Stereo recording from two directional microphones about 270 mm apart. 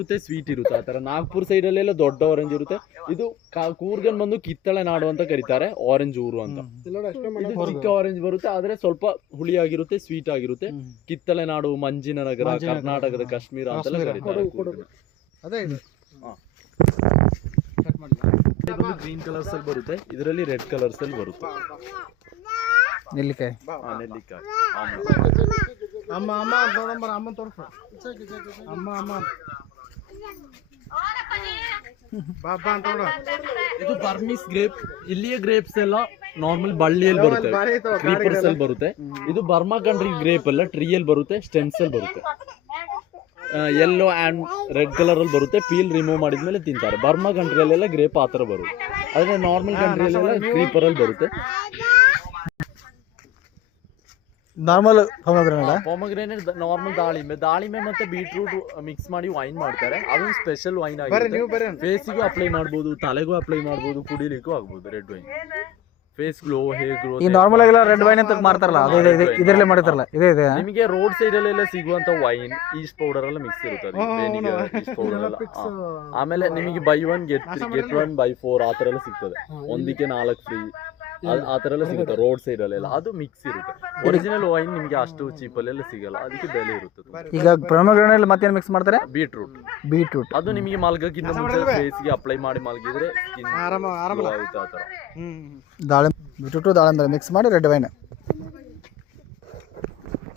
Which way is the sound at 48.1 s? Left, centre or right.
Centre.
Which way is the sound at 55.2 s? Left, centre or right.
Centre.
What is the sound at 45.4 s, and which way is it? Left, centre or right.
Speech, right.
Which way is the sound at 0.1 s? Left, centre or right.
Centre.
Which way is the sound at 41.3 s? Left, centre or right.
Right.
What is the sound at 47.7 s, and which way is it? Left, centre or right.
A man's voice, right.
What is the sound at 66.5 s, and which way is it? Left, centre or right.
A man's voice, left.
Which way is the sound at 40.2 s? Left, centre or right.
Right.